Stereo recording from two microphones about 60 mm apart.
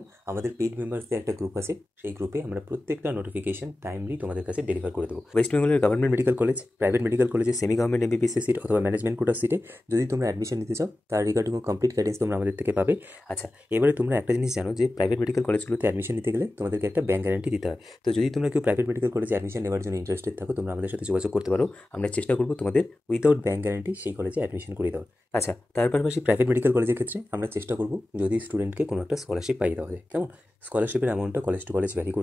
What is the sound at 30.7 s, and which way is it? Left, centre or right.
Speech, right.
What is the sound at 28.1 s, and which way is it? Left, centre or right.
Speech, right.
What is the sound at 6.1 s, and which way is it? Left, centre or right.
Speech, right.